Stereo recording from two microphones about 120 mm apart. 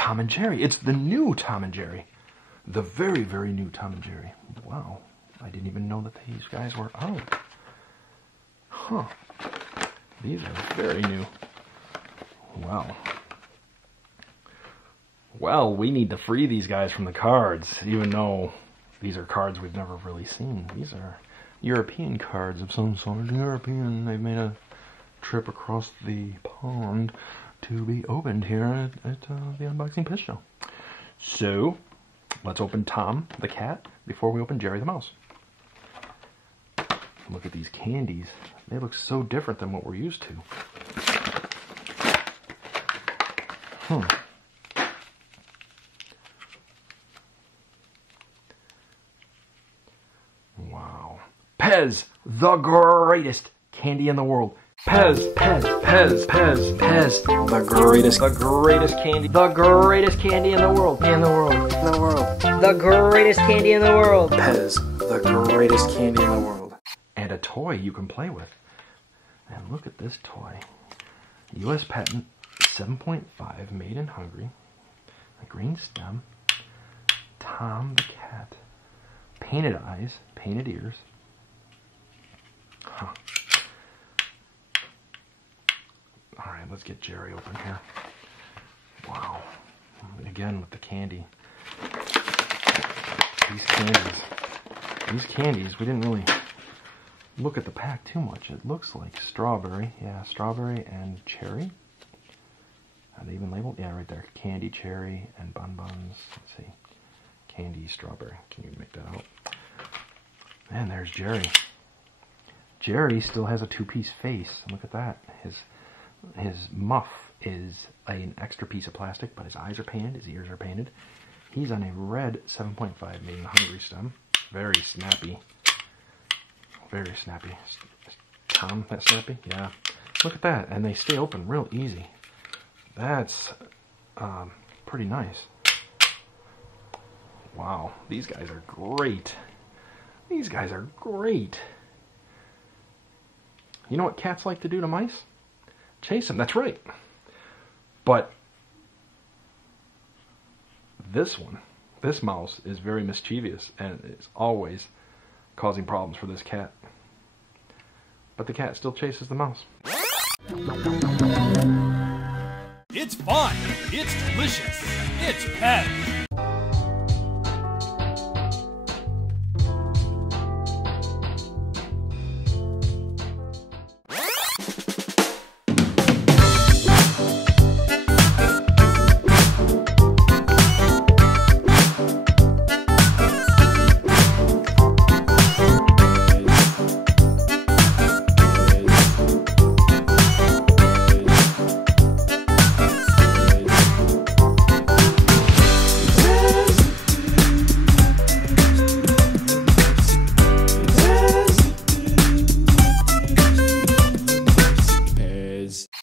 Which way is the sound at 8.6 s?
15° right (ahead or behind).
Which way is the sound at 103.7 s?
20° right (ahead or behind).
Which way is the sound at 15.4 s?
15° right (ahead or behind).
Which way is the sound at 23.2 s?
15° right (ahead or behind).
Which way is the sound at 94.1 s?
15° right (ahead or behind).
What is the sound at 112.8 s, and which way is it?
Speech, 15° right (ahead or behind).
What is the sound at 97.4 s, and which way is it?
Speech, 15° right (ahead or behind).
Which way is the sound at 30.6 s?
15° right (ahead or behind).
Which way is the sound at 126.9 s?
15° right (ahead or behind).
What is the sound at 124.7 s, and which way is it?
Speech, 10° right (ahead or behind).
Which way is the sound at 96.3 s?
15° right (ahead or behind).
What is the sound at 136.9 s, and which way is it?
Tick, 15° right (ahead or behind).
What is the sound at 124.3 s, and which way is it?
Finger snapping, 5° right (ahead or behind).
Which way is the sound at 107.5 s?
20° right (ahead or behind).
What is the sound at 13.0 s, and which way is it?
Drawer open or close, 5° right (ahead or behind).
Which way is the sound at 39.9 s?
15° right (ahead or behind).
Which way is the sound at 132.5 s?
15° right (ahead or behind).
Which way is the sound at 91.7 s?
Centre (ahead or behind).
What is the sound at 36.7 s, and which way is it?
Speech, 10° right (ahead or behind).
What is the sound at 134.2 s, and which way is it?
Speech, 10° right (ahead or behind).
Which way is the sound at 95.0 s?
15° right (ahead or behind).